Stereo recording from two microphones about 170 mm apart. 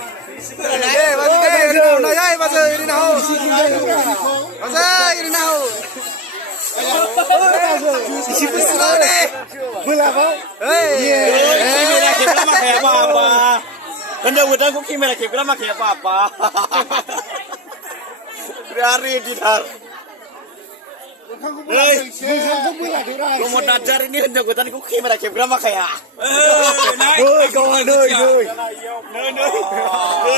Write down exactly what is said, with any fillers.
Eh, baca deh, ini mau naya, baca ini nahu, baca ini nahu. Sisi besar deh. Bola apa? Eh, kamera kamera mah kayak apa? Undang-undang kok kamera kamera mah kayak apa? Dari didar. Hei, gua mau najar ini undang-undang kok kamera kamera mah kayak. Eh, naik. Doi, kawan doi, doi. Doi, doi.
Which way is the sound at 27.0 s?
50° right (ahead or behind).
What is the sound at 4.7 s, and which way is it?
Speech, 5° right (ahead or behind).